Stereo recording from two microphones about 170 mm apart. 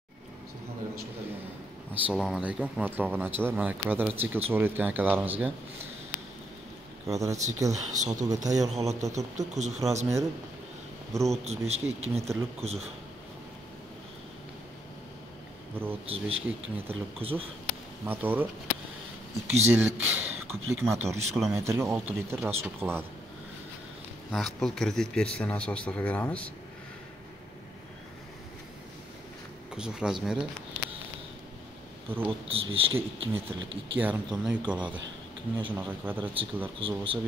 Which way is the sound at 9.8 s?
20° right (ahead or behind).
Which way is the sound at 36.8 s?
30° right (ahead or behind).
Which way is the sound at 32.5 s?
35° right (ahead or behind).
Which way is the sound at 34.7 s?
5° right (ahead or behind).